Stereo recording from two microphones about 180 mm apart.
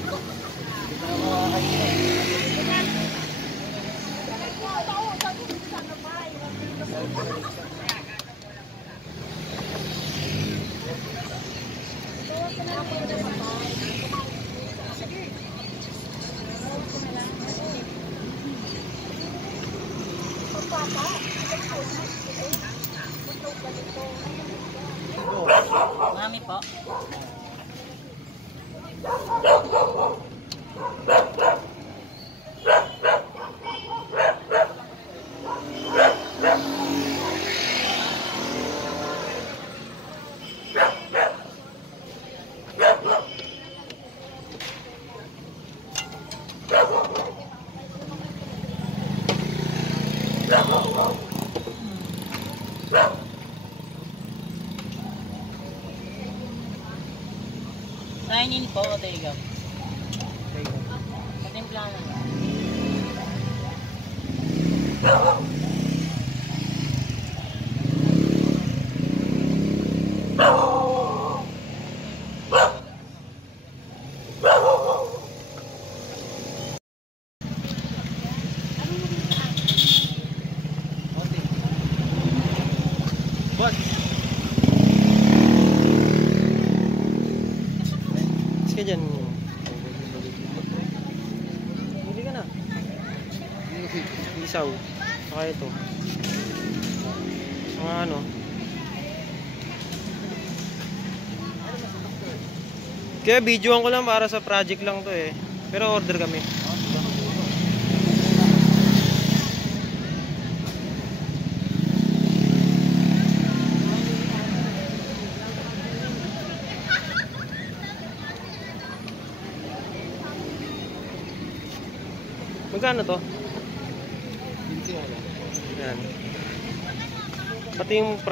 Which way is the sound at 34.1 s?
60° right (ahead or behind).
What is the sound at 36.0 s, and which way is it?
Dog, 60° right (ahead or behind).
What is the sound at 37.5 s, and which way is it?
Vehicle, 60° right (ahead or behind).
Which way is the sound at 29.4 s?
55° right (ahead or behind).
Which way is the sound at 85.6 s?
40° right (ahead or behind).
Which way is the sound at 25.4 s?
50° right (ahead or behind).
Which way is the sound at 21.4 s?
70° right (ahead or behind).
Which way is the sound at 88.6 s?
Centre (ahead or behind).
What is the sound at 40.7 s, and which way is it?
Dog, 60° right (ahead or behind).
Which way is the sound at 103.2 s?
Centre (ahead or behind).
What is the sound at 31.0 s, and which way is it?
Dog, 55° right (ahead or behind).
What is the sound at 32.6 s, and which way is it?
Dog, 60° right (ahead or behind).